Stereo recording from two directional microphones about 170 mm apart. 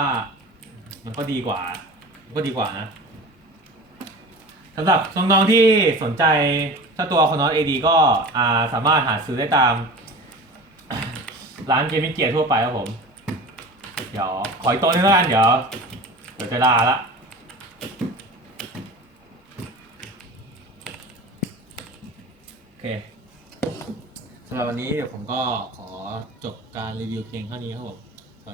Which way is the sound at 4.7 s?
20° right (ahead or behind).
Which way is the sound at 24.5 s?
15° right (ahead or behind).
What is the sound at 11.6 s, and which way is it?
Speech, 20° right (ahead or behind).